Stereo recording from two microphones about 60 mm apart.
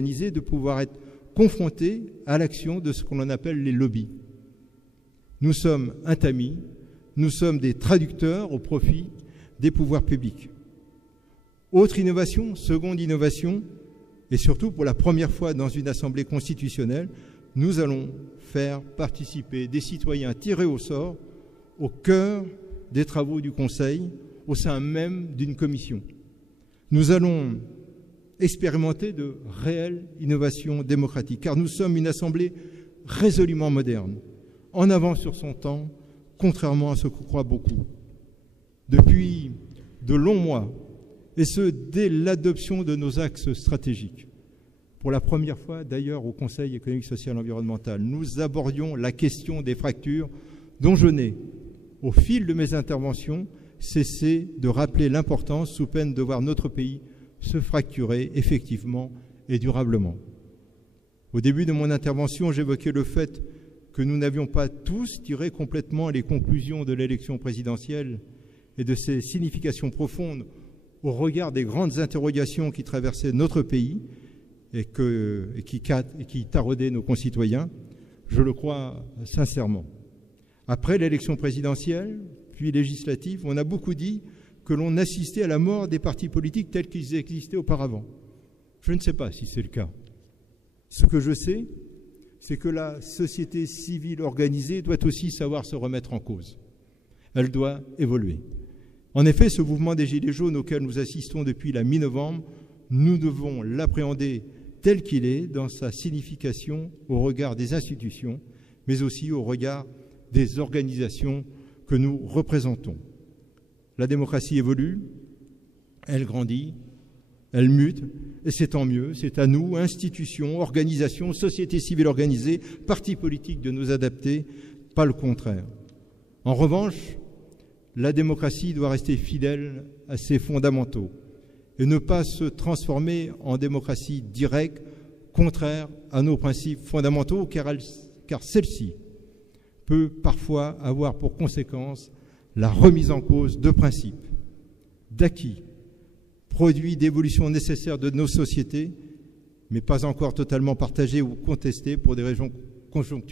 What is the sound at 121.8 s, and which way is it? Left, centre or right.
A man's voice, centre.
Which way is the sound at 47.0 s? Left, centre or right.
Centre.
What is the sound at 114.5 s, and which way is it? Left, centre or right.
A man's voice, centre.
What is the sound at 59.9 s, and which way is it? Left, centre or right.
A man's voice, left.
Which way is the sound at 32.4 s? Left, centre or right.
Centre.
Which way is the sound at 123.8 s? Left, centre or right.
Centre.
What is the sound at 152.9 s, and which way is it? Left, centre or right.
A man's voice, centre.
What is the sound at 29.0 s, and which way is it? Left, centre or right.
A man's voice, left.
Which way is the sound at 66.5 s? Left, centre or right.
Right.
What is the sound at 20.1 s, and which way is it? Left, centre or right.
A man's voice, centre.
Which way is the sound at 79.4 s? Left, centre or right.
Left.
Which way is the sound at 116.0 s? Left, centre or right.
Centre.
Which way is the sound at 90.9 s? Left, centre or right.
Left.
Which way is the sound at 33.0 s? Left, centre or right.
Centre.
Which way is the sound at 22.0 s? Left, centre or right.
Centre.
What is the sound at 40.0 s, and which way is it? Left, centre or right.
Speech, centre.